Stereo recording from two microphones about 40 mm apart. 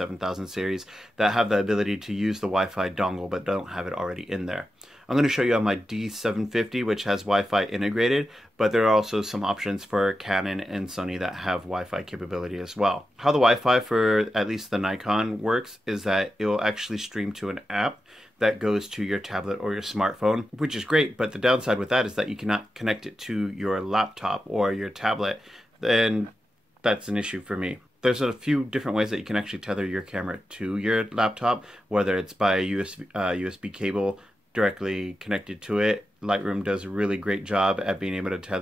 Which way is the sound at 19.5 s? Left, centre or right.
Centre.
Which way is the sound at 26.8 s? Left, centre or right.
Right.